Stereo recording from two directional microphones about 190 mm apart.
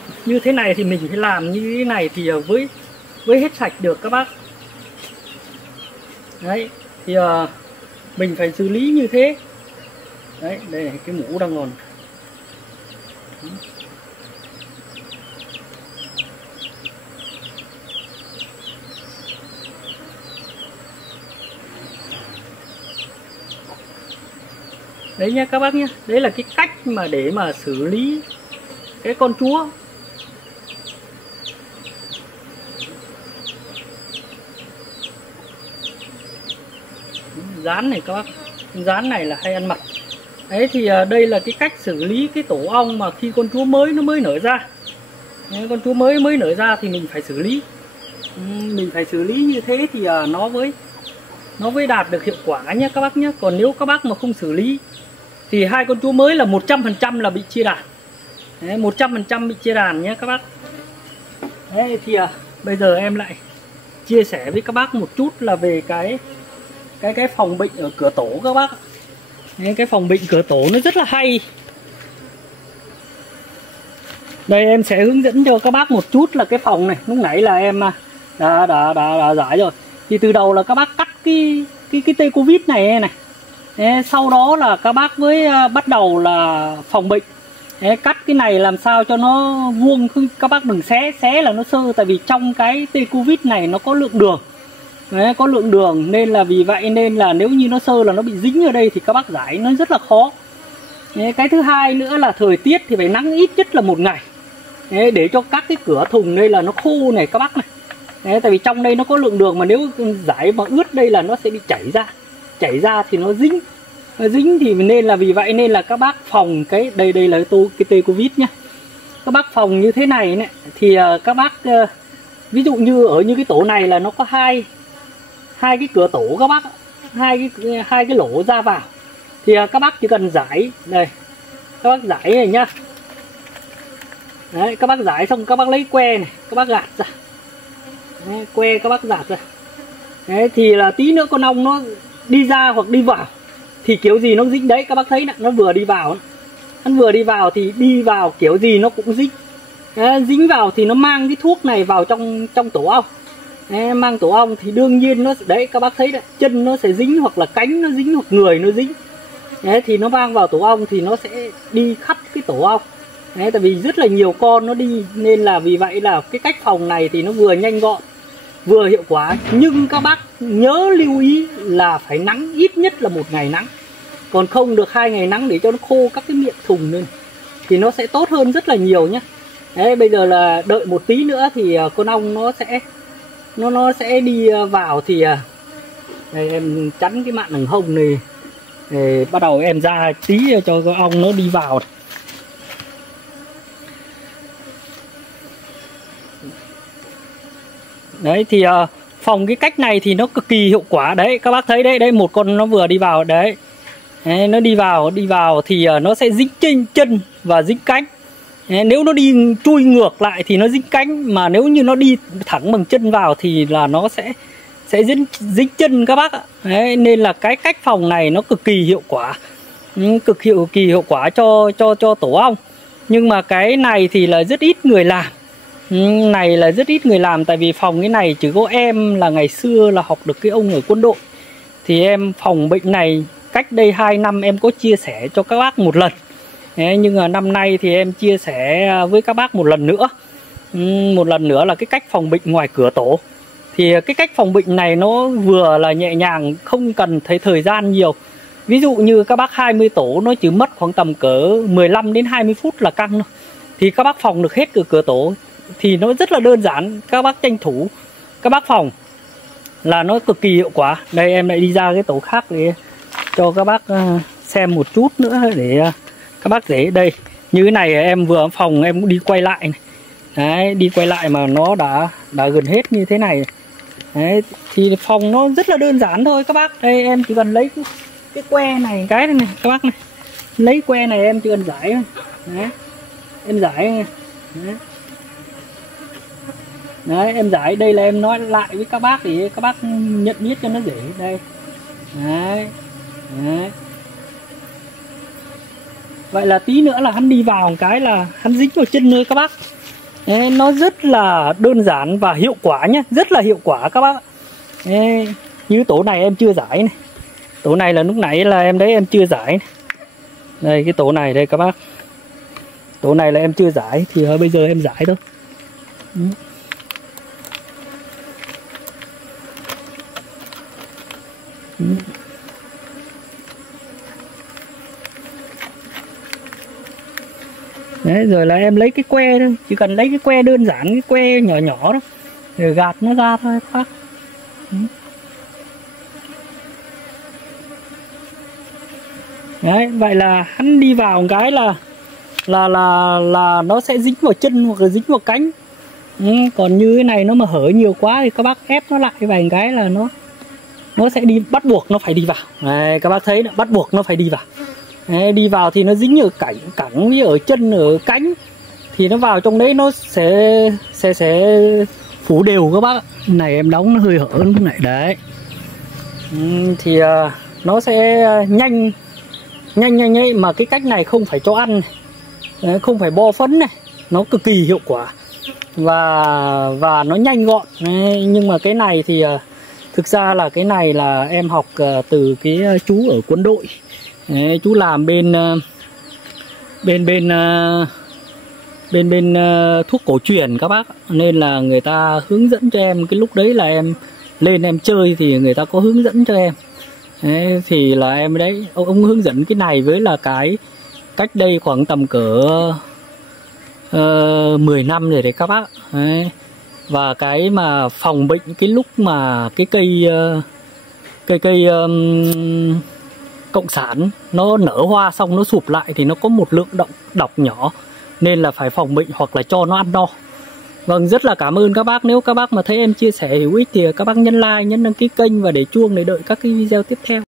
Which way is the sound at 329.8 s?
40° right (ahead or behind).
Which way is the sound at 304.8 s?
35° right (ahead or behind).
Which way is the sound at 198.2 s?
Centre (ahead or behind).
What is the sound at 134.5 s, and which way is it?
Speech, 25° right (ahead or behind).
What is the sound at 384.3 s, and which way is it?
Speech, 25° right (ahead or behind).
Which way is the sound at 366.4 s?
20° right (ahead or behind).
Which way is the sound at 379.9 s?
20° right (ahead or behind).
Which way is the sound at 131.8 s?
20° right (ahead or behind).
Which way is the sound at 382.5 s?
40° right (ahead or behind).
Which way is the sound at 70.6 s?
45° left (ahead or behind).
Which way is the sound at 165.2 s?
10° right (ahead or behind).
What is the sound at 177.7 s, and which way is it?
Speech, 25° right (ahead or behind).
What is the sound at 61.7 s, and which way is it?
Speech, 25° left (ahead or behind).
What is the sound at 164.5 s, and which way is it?
Speech, 25° right (ahead or behind).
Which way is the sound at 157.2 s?
20° right (ahead or behind).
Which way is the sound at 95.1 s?
25° right (ahead or behind).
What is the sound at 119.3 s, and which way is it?
Speech, 30° right (ahead or behind).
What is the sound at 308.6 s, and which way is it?
Speech, 10° right (ahead or behind).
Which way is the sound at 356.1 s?
20° right (ahead or behind).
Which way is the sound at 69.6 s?
40° left (ahead or behind).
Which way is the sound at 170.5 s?
25° right (ahead or behind).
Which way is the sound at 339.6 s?
35° right (ahead or behind).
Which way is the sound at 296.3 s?
30° right (ahead or behind).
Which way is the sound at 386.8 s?
30° right (ahead or behind).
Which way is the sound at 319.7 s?
5° right (ahead or behind).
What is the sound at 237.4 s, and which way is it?
Speech, 5° right (ahead or behind).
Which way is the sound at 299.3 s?
25° right (ahead or behind).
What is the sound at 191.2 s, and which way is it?
Speech, 25° right (ahead or behind).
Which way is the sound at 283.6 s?
30° right (ahead or behind).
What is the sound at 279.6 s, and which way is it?
Speech, 40° right (ahead or behind).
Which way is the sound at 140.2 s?
35° right (ahead or behind).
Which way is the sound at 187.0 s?
20° right (ahead or behind).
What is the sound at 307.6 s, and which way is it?
Speech, centre (ahead or behind).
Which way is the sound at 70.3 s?
55° left (ahead or behind).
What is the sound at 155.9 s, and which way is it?
Speech, 10° right (ahead or behind).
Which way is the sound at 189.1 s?
25° right (ahead or behind).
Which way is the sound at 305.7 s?
25° right (ahead or behind).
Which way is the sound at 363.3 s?
65° right (ahead or behind).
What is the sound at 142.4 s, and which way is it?
Speech, 25° right (ahead or behind).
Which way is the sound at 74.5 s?
35° right (ahead or behind).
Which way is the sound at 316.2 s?
10° right (ahead or behind).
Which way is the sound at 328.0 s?
50° right (ahead or behind).